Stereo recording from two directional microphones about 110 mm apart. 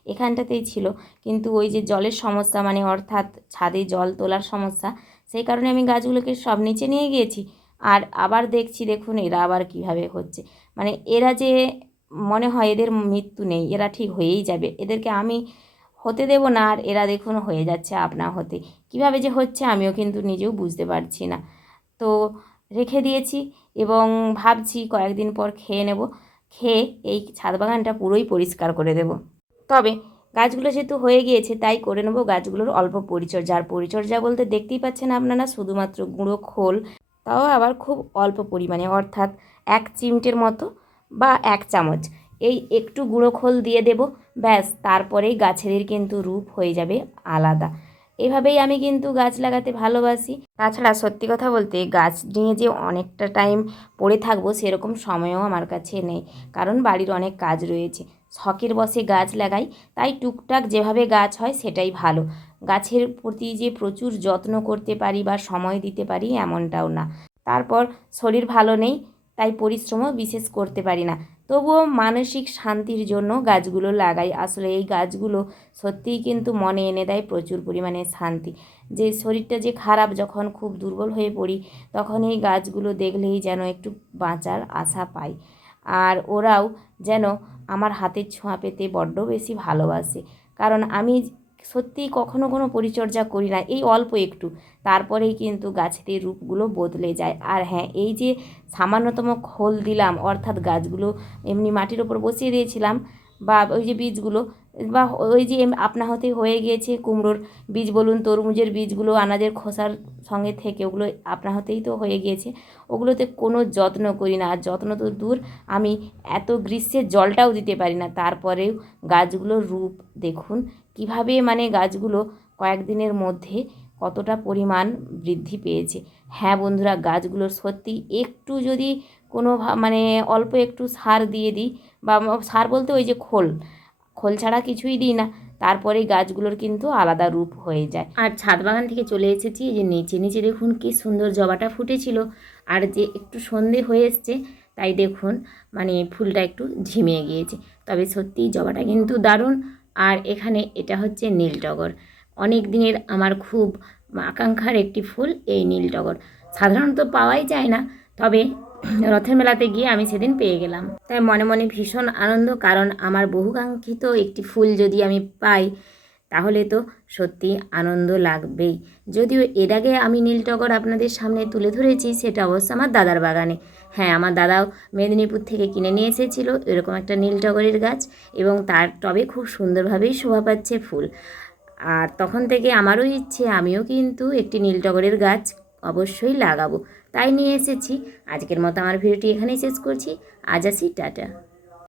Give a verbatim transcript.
এখানটাতেই ছিল, কিন্তু ওই যে জলের সমস্যা, মানে অর্থাৎ ছাদে জল তোলার সমস্যা, সেই কারণে আমি গাছগুলোকে সব নিচে নিয়ে গিয়েছি। আর আবার দেখছি, দেখুন এরা আবার কিভাবে হচ্ছে, মানে এরা যে মনে হয় এদের মৃত্যু নেই, এরা ঠিক হয়েই যাবে, এদেরকে আমি হতে দেব না, আর এরা দেখুন হয়ে যাচ্ছে আপনা হতে। কিভাবে যে হচ্ছে আমিও কিন্তু নিজেও বুঝতে পারছি না। তো রেখে দিয়েছি এবং ভাবছি কয়েকদিন পর খেয়ে নেব, খেয়ে এই ছাদ বাগানটা পুরোই পরিষ্কার করে দেব। তবে গাছগুলো যেহেতু হয়ে গিয়েছে তাই করে নেব গাছগুলোর অল্প পরিচর্যা। আর পরিচর্যা বলতে দেখতেই পাচ্ছেন আপনারা, শুধুমাত্র গুঁড়ো খোল, তাও আবার খুব অল্প পরিমাণে, অর্থাৎ এক চিমটের মতো বা এক চামচ, এই একটু গুঁড়ো খোল দিয়ে দেব, ব্যাস। তারপরেই গাছেদের কিন্তু রূপ হয়ে যাবে আলাদা। এভাবেই আমি কিন্তু গাছ লাগাতে ভালোবাসি। তাছাড়া সত্যি কথা বলতে গাছ নিয়ে যে অনেকটা টাইম পড়ে থাকবো সেরকম সময়ও আমার কাছে নেই, কারণ বাড়ির অনেক কাজ রয়েছে। শখের বসে গাছ লাগাই, তাই টুকটাক যেভাবে গাছ হয় সেটাই ভালো। গাছের প্রতি যে প্রচুর যত্ন করতে পারি বা সময় দিতে পারি এমনটাও না। তারপর শরীর ভালো নেই, তাই পরিশ্রমও বিশেষ করতে পারি না, তবুও মানসিক শান্তির জন্য গাছগুলো লাগাই। আসলে এই গাছগুলো সত্যিই কিন্তু মনে এনে দেয় প্রচুর পরিমাণে শান্তি। যে শরীরটা যে খারাপ, যখন খুব দুর্বল হয়ে পড়ি, তখন এই গাছগুলো দেখলেই যেন একটু বাঁচার আশা পাই। আর ওরাও যেন আমার হাতের ছোঁয়া পেতে বড্ড বেশি ভালোবাসে, কারণ আমি সত্যিই কখনো কোনো পরিচর্যা করি না, এই অল্প একটু, তারপরেই কিন্তু গাছের রূপগুলো বদলে যায়। আর হ্যাঁ, এই যে সামান্যতম খোল দিলাম, অর্থাৎ গাছগুলো এমনি মাটির ওপর বসিয়ে দিয়েছিলাম, বা ওই যে বীজগুলো, বা ওই যে আপনা হতে হয়ে গিয়েছে কুমড়োর বীজ বলুন, তরমুজের বীজগুলো আনাজের খোসার সঙ্গে থেকে ওগুলো আপনা হতেই তো হয়ে গিয়েছে, ওগুলোতে কোনো যত্ন করি না। আর যত্ন তো দূর, আমি এত গ্রীষ্মের জলটাও দিতে পারি না, তারপরেও গাছগুলোর রূপ দেখুন কিভাবে, মানে গাছগুলো কয়েকদিনের মধ্যে কতটা পরিমাণ বৃদ্ধি পেয়েছে। হ্যাঁ বন্ধুরা, গাছগুলোর সত্যি একটু যদি কোনো মানে অল্প একটু সার দিয়ে দিই, বা সার বলতে ওই যে খোল খোল ছাড়া কিছুই দিই না, তারপরে গাছগুলোর কিন্তু আলাদা রূপ হয়ে যায়। আর ছাদ বাগান থেকে চলে এসেছি যে নিচে নিচে দেখুন কি সুন্দর জবাটা ফুটেছিল, আর যে একটু সন্ধে হয়ে এসছে তাই দেখুন মানে ফুলটা একটু ঝিমিয়ে গিয়েছে। তবে সত্যিই জবাটা কিন্তু দারুণ। আর এখানে এটা হচ্ছে নীল টগর, অনেক দিনের আমার খুব আকাঙ্ক্ষার একটি ফুল এই নীল টগর। সাধারণত পাওয়াই যায় না, তবে রথের মেলাতে গিয়ে আমি সেদিন পেয়ে গেলাম, তাই মনে মনে ভীষণ আনন্দ, কারণ আমার বহুকাঙ্ক্ষিত একটি ফুল যদি আমি পাই তাহলে তো সত্যি আনন্দ লাগবেই। যদিও এর আগে আমি নীল টগর আপনাদের সামনে তুলে ধরেছি, সেটা অবশ্য আমার দাদার বাগানে। হ্যাঁ, আমার দাদাও মেদিনীপুর থেকে কিনে নিয়ে এসেছিল এরকম একটা নীল টগরের গাছ, এবং তার টবে খুব সুন্দরভাবেই শোভা পাচ্ছে ফুল। আর তখন থেকে আমারও ইচ্ছে আমিও কিন্তু একটি নীল টগরের গাছ অবশ্যই লাগাবো, তাই নিয়ে এসেছি। আজকের মতো আমার ভিডিওটি এখানেই শেষ করছি, আজ আসি, টাটা।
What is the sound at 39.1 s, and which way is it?
A woman's voice, 5° left (ahead or behind).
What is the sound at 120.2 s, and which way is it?
A woman's voice, 5° right (ahead or behind).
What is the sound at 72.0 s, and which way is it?
A woman's voice, 15° right (ahead or behind).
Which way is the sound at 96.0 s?
10° right (ahead or behind).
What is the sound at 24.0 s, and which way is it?
A woman's voice, 5° right (ahead or behind).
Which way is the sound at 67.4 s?
15° right (ahead or behind).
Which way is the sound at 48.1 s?
10° right (ahead or behind).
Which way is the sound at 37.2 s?
25° left (ahead or behind).